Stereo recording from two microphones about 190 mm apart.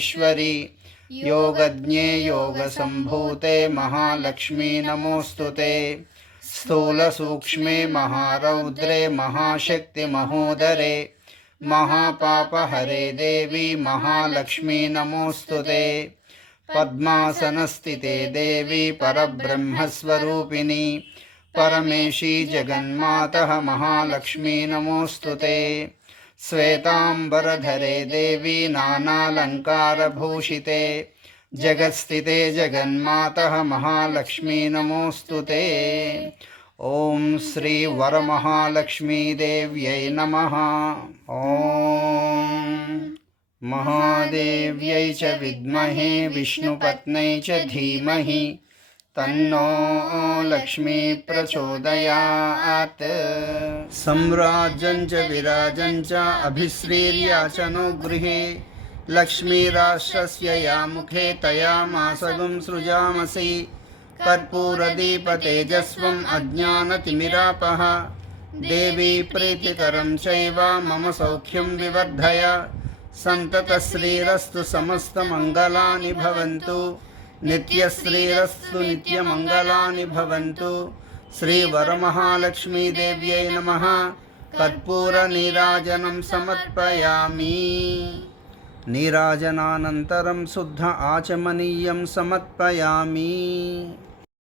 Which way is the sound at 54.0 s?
30° right (ahead or behind).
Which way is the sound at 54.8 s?
90° right.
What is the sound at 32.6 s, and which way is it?
Mantra, 55° right (ahead or behind).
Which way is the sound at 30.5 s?
55° right (ahead or behind).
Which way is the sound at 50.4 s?
Centre (ahead or behind).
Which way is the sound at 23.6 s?
55° right (ahead or behind).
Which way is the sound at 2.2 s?
55° right (ahead or behind).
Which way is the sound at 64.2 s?
90° right.